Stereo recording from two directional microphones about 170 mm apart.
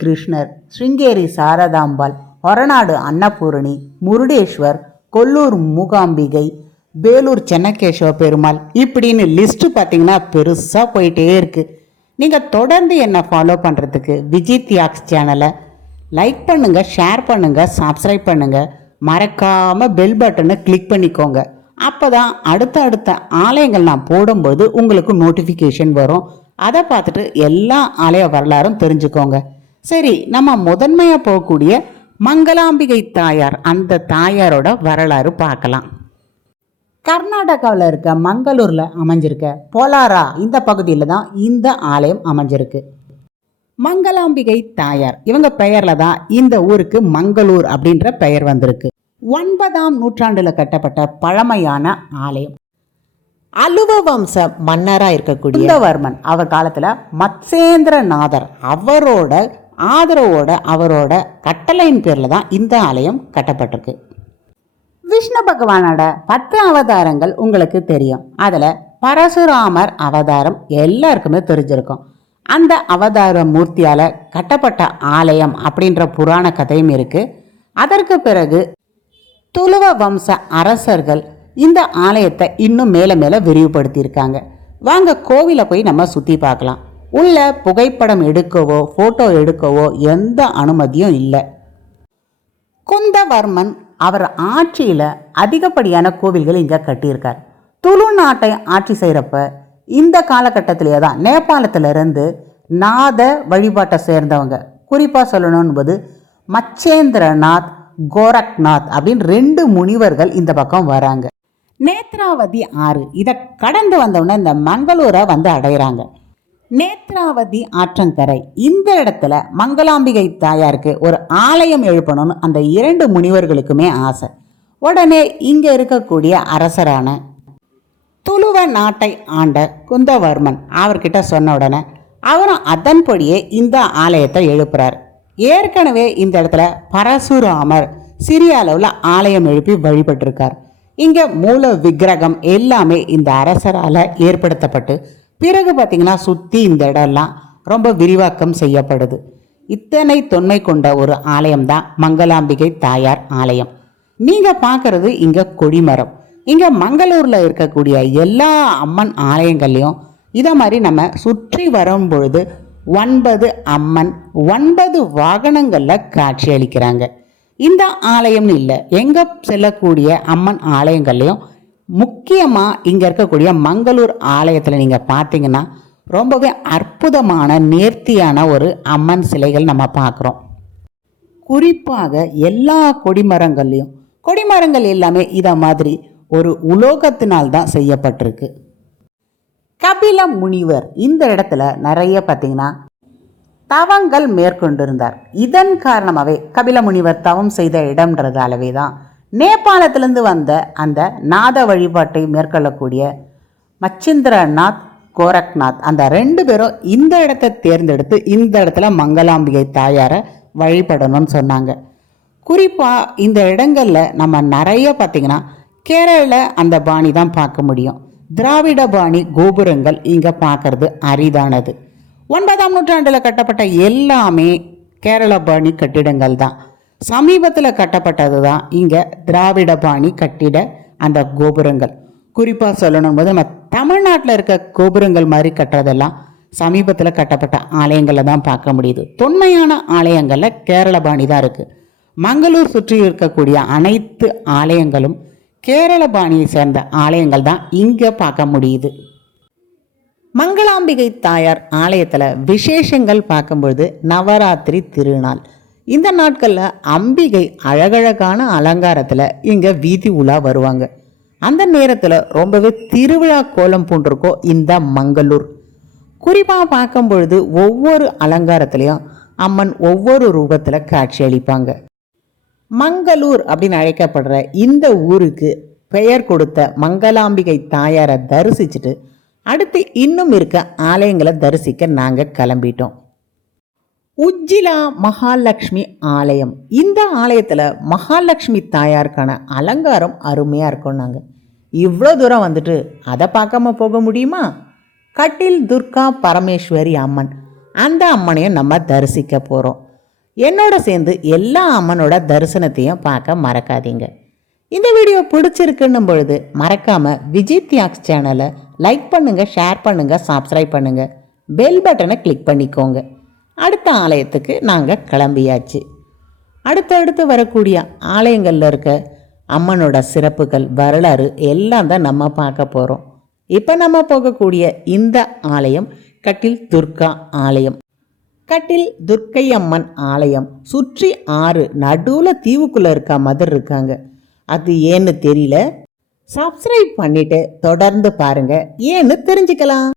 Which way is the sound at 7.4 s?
40° left (ahead or behind).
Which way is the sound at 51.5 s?
15° left (ahead or behind).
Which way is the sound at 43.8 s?
50° left (ahead or behind).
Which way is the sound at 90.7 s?
35° left (ahead or behind).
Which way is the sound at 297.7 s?
45° left (ahead or behind).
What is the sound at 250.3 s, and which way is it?
A woman's voice, 45° left (ahead or behind).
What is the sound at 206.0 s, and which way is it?
A woman's voice, 30° left (ahead or behind).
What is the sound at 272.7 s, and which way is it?
Speech, 25° left (ahead or behind).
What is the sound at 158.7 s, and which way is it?
Speech, 50° left (ahead or behind).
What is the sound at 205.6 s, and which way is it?
A woman's voice, 15° left (ahead or behind).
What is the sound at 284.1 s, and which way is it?
Speech, 40° left (ahead or behind).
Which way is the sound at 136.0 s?
40° left (ahead or behind).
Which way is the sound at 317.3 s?
35° left (ahead or behind).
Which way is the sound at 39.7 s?
15° left (ahead or behind).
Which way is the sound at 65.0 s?
20° left (ahead or behind).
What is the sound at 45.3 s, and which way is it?
A woman's voice, 50° left (ahead or behind).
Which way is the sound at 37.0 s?
30° left (ahead or behind).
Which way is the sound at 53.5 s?
35° left (ahead or behind).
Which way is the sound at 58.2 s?
40° left (ahead or behind).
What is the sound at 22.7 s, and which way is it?
A man's voice, 45° left (ahead or behind).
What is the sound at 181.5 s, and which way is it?
A woman's voice, 50° left (ahead or behind).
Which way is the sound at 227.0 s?
50° left (ahead or behind).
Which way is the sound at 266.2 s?
45° left (ahead or behind).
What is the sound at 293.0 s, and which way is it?
Speech, 30° left (ahead or behind).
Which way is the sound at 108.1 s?
20° left (ahead or behind).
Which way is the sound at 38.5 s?
Centre (ahead or behind).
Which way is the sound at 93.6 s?
20° left (ahead or behind).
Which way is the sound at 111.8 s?
55° left (ahead or behind).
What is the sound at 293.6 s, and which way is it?
A woman's voice, 10° left (ahead or behind).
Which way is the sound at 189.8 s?
35° left (ahead or behind).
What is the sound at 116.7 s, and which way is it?
A man's voice, 50° left (ahead or behind).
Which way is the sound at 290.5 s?
20° left (ahead or behind).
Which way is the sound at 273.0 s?
40° left (ahead or behind).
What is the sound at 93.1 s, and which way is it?
A woman's voice, 40° left (ahead or behind).